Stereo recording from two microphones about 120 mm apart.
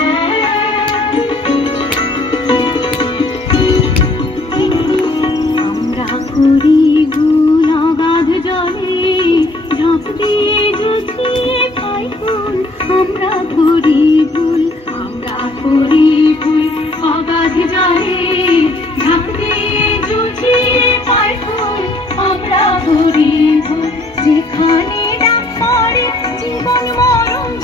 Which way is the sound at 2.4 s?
40° left (ahead or behind).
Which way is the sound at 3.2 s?
40° left (ahead or behind).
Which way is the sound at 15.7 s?
40° left (ahead or behind).